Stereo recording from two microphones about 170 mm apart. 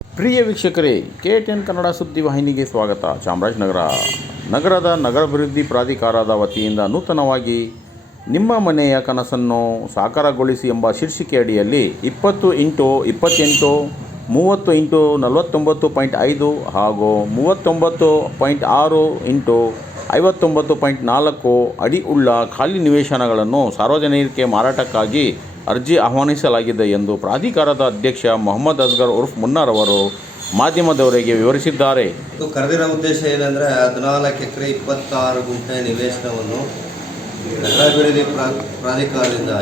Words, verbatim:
ಪ್ರಿಯ ವೀಕ್ಷಕರೇ, K ten Kannada ಸುದ್ದಿವಾಹಿನಿಗೆ ಸ್ವಾಗತ. ಚಾಮರಾಜನಗರ ನಗರದ ನಗರಾಭಿವೃದ್ಧಿ ಪ್ರಾಧಿಕಾರದ ವತಿಯಿಂದ ನೂತನವಾಗಿ ನಿಮ್ಮ ಮನೆಯ ಕನಸನ್ನು ಸಾಕಾರಗೊಳಿಸಿ ಎಂಬ ಶೀರ್ಷಿಕೆ ಅಡಿಯಲ್ಲಿ ಇಪ್ಪತ್ತು ಇಂಟು ಇಪ್ಪತ್ತೆಂಟು ಮೂವತ್ತು ಇಂಟು ನಲವತ್ತೊಂಬತ್ತು ಪಾಯಿಂಟ್ ಐದು ಹಾಗೂ ಮೂವತ್ತೊಂಬತ್ತು ಪಾಯಿಂಟ್ ಆರು ಇಂಟು ಐವತ್ತೊಂಬತ್ತು ಪಾಯಿಂಟ್ ನಾಲ್ಕು ಅಡಿ ಉಳ್ಳ ಖಾಲಿ ನಿವೇಶನಗಳನ್ನು ಸಾರ್ವಜನಿಕರಿಗೆ ಮಾರಾಟಕ್ಕಾಗಿ ಅರ್ಜಿ ಆಹ್ವಾನಿಸಲಾಗಿದೆ ಎಂದು ಪ್ರಾಧಿಕಾರದ ಅಧ್ಯಕ್ಷ ಮೊಹಮ್ಮದ್ ಅಸ್ಗರ್ ಉರ್ಫ್ ಮುನ್ನಾರ್ ಅವರು ಮಾಧ್ಯಮದವರಿಗೆ ವಿವರಿಸಿದ್ದಾರೆ. ಕರೆದಿರೋ ಉದ್ದೇಶ ಏನಂದರೆ ಹದಿನಾಲ್ಕು ಎಕರೆ ಇಪ್ಪತ್ತಾರು ಗುಂಟೆ ನಿವೇಶನವನ್ನು ನಗರಾಭಿವೃದ್ಧಿ ಪ್ರಾಧಿಕಾರದಿಂದ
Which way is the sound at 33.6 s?
Centre (ahead or behind).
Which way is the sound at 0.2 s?
20° left (ahead or behind).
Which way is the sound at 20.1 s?
15° left (ahead or behind).